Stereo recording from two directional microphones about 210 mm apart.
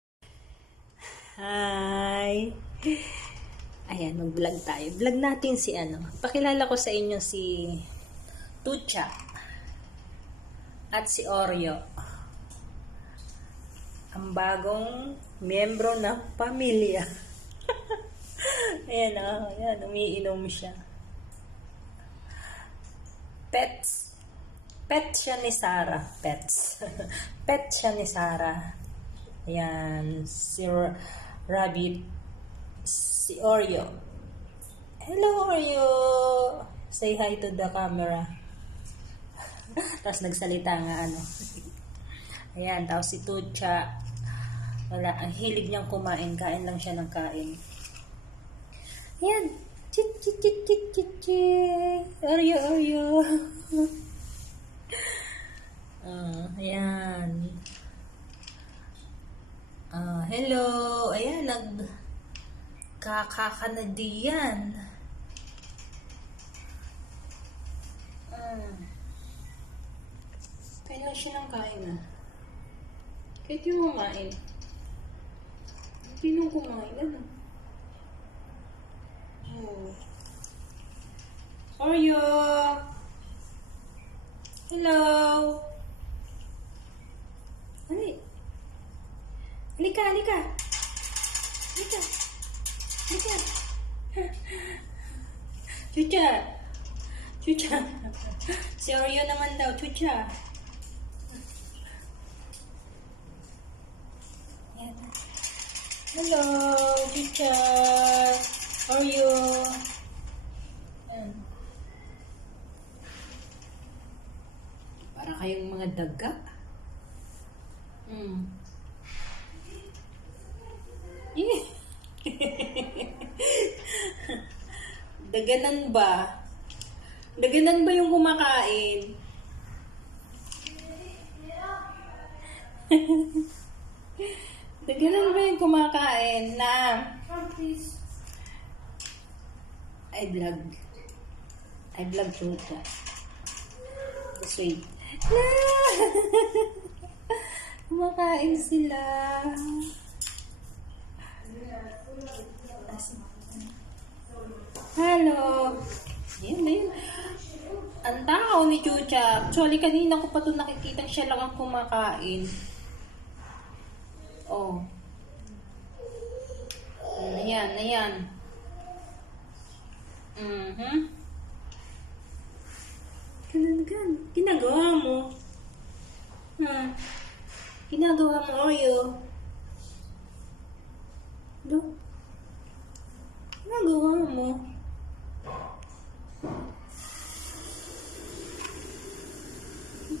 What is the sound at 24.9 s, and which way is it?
A woman's voice, 10° right (ahead or behind).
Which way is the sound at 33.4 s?
20° right (ahead or behind).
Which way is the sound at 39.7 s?
15° right (ahead or behind).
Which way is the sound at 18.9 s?
15° right (ahead or behind).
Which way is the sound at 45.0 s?
20° right (ahead or behind).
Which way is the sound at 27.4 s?
15° right (ahead or behind).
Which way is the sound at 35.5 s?
20° right (ahead or behind).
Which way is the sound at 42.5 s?
15° right (ahead or behind).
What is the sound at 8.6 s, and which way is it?
A woman's voice, 20° right (ahead or behind).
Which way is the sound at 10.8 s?
15° right (ahead or behind).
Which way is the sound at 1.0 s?
Centre (ahead or behind).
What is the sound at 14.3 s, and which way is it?
A woman's voice, 15° right (ahead or behind).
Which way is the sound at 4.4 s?
5° left (ahead or behind).